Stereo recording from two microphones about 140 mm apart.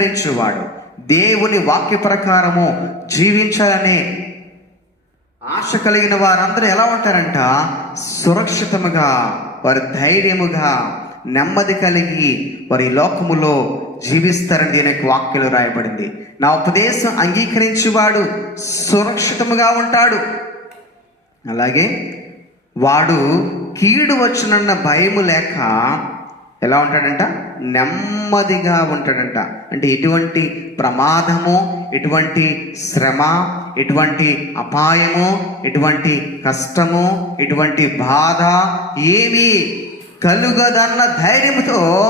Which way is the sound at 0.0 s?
25° left (ahead or behind).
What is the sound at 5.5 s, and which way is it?
A man's voice, 25° left (ahead or behind).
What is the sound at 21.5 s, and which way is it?
A man's voice, 25° left (ahead or behind).